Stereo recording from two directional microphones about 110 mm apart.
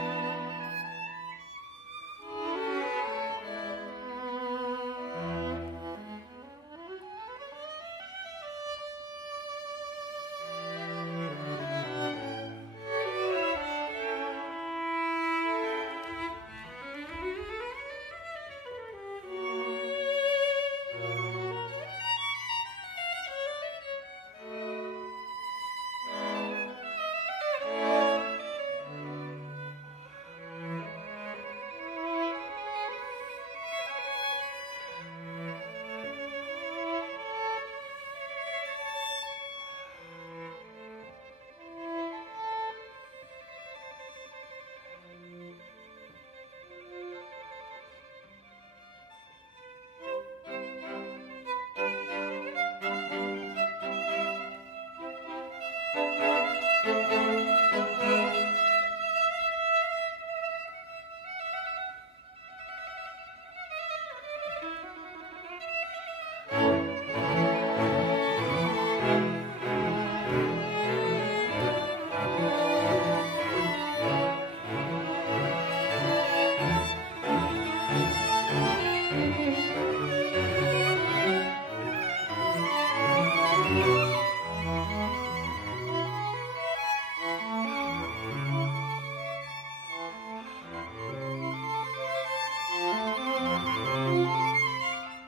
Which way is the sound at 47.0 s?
70° right (ahead or behind).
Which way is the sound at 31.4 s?
70° right (ahead or behind).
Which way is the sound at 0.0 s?
40° right (ahead or behind).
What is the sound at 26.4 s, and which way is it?
Music, 65° right (ahead or behind).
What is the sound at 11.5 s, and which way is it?
Music, 35° left (ahead or behind).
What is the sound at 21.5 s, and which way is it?
Violin, 45° left (ahead or behind).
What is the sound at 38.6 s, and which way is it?
Music, 45° left (ahead or behind).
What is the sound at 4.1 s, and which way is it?
Music, 35° right (ahead or behind).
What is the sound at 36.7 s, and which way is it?
Violin, 35° right (ahead or behind).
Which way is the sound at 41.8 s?
35° right (ahead or behind).